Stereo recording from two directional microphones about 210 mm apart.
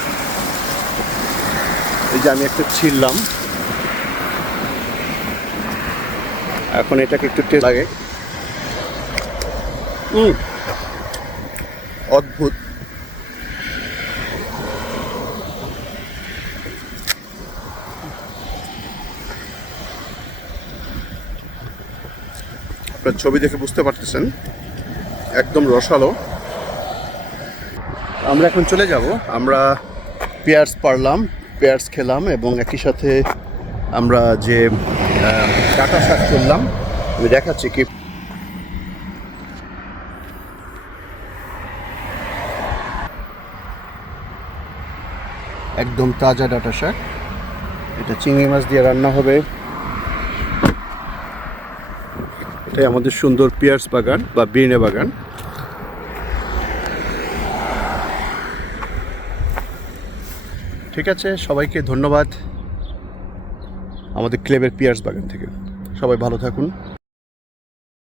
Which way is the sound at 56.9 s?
50° left (ahead or behind).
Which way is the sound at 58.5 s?
55° right (ahead or behind).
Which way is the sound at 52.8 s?
10° right (ahead or behind).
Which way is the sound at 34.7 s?
35° right (ahead or behind).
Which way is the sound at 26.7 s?
25° left (ahead or behind).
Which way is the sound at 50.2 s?
25° right (ahead or behind).